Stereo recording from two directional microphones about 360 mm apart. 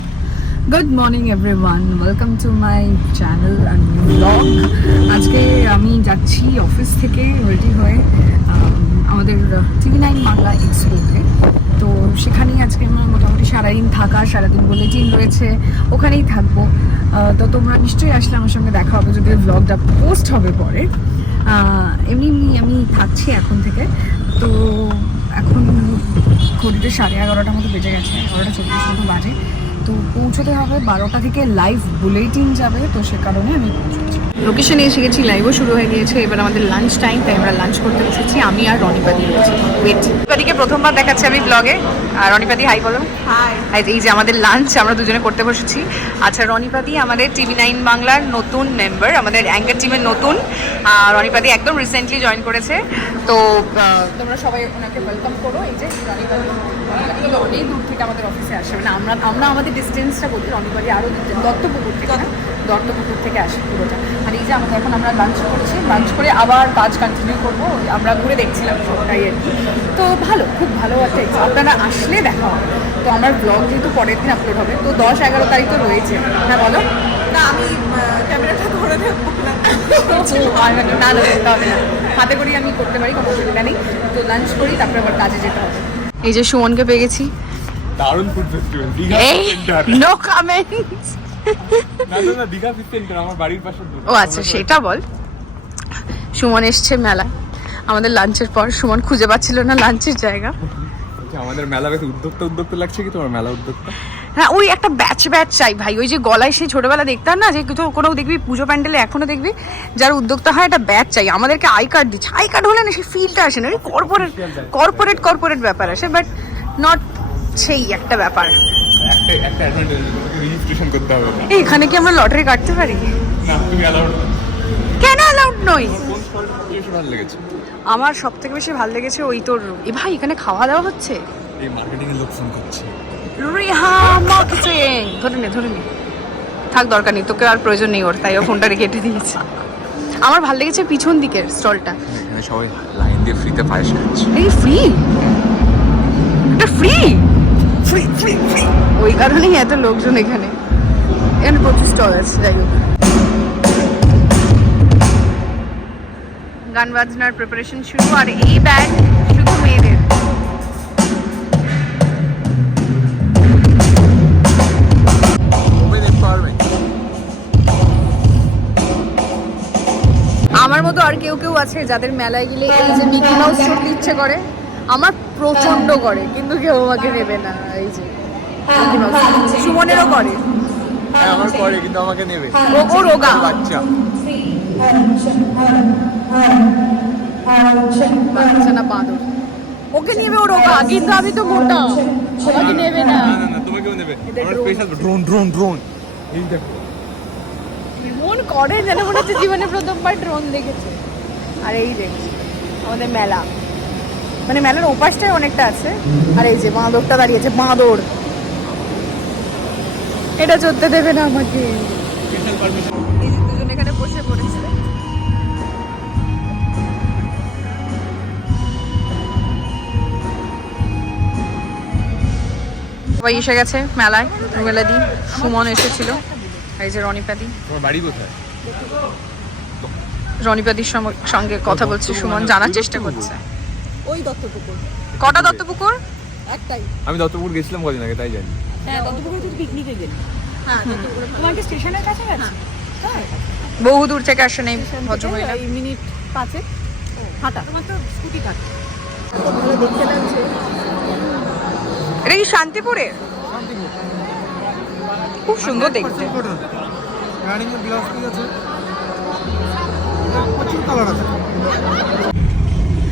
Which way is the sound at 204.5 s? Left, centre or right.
Centre.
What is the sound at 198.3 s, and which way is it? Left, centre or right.
Speech, centre.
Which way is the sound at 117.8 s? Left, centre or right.
Centre.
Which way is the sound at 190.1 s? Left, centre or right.
Centre.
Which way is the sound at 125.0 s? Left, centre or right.
Centre.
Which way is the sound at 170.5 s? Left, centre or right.
Centre.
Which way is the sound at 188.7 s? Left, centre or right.
Centre.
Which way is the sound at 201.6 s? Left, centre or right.
Centre.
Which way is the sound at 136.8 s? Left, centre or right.
Centre.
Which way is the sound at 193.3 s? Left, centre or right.
Right.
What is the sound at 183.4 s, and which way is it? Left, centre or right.
A woman's voice, centre.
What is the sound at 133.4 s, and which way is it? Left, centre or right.
Speech, centre.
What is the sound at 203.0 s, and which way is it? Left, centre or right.
Speech, centre.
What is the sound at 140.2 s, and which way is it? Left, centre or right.
Speech, centre.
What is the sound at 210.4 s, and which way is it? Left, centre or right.
Speech, centre.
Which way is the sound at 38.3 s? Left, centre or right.
Centre.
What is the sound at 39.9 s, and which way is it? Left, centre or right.
Speech, centre.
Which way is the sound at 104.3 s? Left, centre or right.
Centre.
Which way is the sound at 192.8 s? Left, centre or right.
Centre.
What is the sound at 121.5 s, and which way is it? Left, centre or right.
Speech, centre.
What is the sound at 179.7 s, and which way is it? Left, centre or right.
Speech, centre.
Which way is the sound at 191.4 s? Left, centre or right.
Centre.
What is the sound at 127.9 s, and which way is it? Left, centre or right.
Speech, centre.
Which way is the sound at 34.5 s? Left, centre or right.
Centre.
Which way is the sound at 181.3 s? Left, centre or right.
Centre.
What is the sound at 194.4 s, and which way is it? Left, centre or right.
Speech, right.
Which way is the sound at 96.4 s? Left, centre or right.
Centre.